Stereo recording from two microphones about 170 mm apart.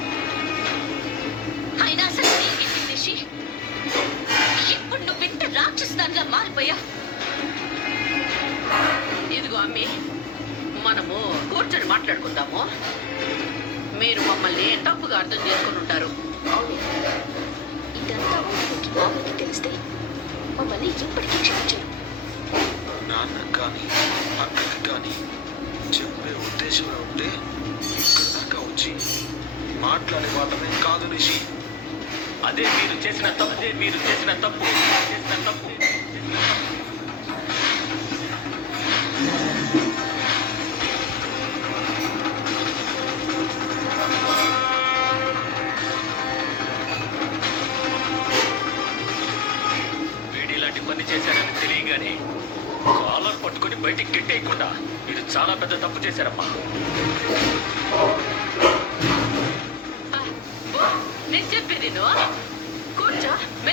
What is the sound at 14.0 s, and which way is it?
Speech, 60° left (ahead or behind).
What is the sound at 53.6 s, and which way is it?
Speech, 60° left (ahead or behind).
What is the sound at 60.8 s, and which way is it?
Bow-wow, 65° left (ahead or behind).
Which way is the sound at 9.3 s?
65° left (ahead or behind).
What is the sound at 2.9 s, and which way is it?
Vehicle, 60° left (ahead or behind).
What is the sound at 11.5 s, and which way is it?
Speech, 65° left (ahead or behind).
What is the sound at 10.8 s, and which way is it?
Music, 65° left (ahead or behind).